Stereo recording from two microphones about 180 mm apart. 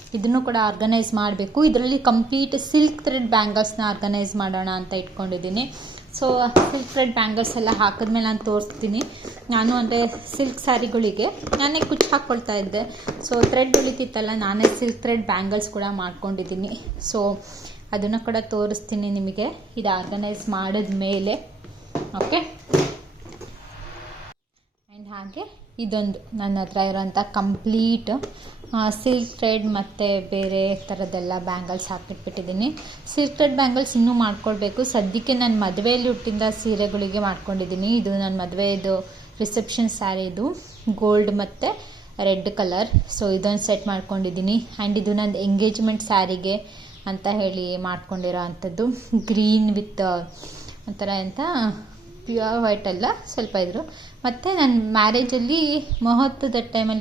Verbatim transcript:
ಇದನ್ನು ಕೂಡ ಆರ್ಗನೈಸ್ ಮಾಡಬೇಕು. ಇದರಲ್ಲಿ ಕಂಪ್ಲೀಟ್ ಸಿಲ್ಕ್ ಥ್ರೆಡ್ ಬ್ಯಾಂಗಲ್ಸ್ನ ಆರ್ಗನೈಸ್ ಮಾಡೋಣ ಅಂತ ಇಟ್ಕೊಂಡಿದ್ದೀನಿ. ಸೊ ಸಿಲ್ಕ್ ಥ್ರೆಡ್ ಬ್ಯಾಂಗಲ್ಸ್ ಎಲ್ಲ ಹಾಕಿದ್ಮೇಲೆ ನಾನು ತೋರಿಸ್ತೀನಿ. ನಾನು ಅಂದರೆ ಸಿಲ್ಕ್ ಸ್ಯಾರಿಗಳಿಗೆ ನಾನೇ ಕುಚ್ಚು ಹಾಕ್ಕೊಳ್ತಾ ಇದ್ದೆ. ಸೊ ಥ್ರೆಡ್ ಉಳಿತಿತ್ತಲ್ಲ, ನಾನೇ ಸಿಲ್ಕ್ ಥ್ರೆಡ್ ಬ್ಯಾಂಗಲ್ಸ್ ಕೂಡ ಮಾಡ್ಕೊಂಡಿದ್ದೀನಿ. ಸೊ ಅದನ್ನು ಕೂಡ ತೋರಿಸ್ತೀನಿ ನಿಮಗೆ ಇದು ಆರ್ಗನೈಸ್ ಮಾಡಿದ ಮೇಲೆ. ಓಕೆ, ಆ್ಯಂಡ್ ಹಾಗೆ ಇದೊಂದು ನನ್ನ ಹತ್ರ ಇರೋಂಥ ಕಂಪ್ಲೀಟ್ ಸಿಲ್ಕ್ ಥ್ರೆಡ್ ಮತ್ತು ಬೇರೆ ಥರದ್ದೆಲ್ಲ ಬ್ಯಾಂಗಲ್ಸ್ ಹಾಕಿಟ್ಬಿಟ್ಟಿದ್ದೀನಿ. ಸಿಲ್ಕ್ ಥ್ರೆಡ್ ಬ್ಯಾಂಗಲ್ಸ್ ಇನ್ನೂ ಮಾಡ್ಕೊಳ್ಬೇಕು. ಸದ್ಯಕ್ಕೆ ನಾನು ಮದುವೆಯಲ್ಲಿ ಹುಟ್ಟಿದ ಸೀರೆಗಳಿಗೆ ಮಾಡ್ಕೊಂಡಿದ್ದೀನಿ. ಇದು ನನ್ನ ಮದುವೆದು ರಿಸೆಪ್ಷನ್ ಸ್ಯಾರಿ, ಇದು ಗೋಲ್ಡ್ ಮತ್ತು ರೆಡ್ ಕಲರ್. ಸೊ ಇದೊಂದು ಸೆಟ್ ಮಾಡ್ಕೊಂಡಿದ್ದೀನಿ. ಆ್ಯಂಡ್ ಇದು ನನ್ನ ಎಂಗೇಜ್ಮೆಂಟ್ ಸ್ಯಾರಿಗೆ ಅಂತ ಹೇಳಿ ಮಾಡ್ಕೊಂಡಿರೋ ಅಂಥದ್ದು, ಗ್ರೀನ್ ವಿತ್ ಒಂಥರ ಅಂತ ಪ್ಯೂರ್ ವೈಟ್ ಅಲ್ಲ, ಸ್ವಲ್ಪ ಇದ್ರು. ಮತ್ತು ನನ್ನ ಮ್ಯಾರೇಜಲ್ಲಿ ಮುಹೂರ್ತದ ಟೈಮಲ್ಲಿ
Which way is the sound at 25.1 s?
25° right (ahead or behind).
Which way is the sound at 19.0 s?
25° right (ahead or behind).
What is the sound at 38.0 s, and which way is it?
A woman's voice, 20° right (ahead or behind).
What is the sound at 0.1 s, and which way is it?
A woman's voice, 25° right (ahead or behind).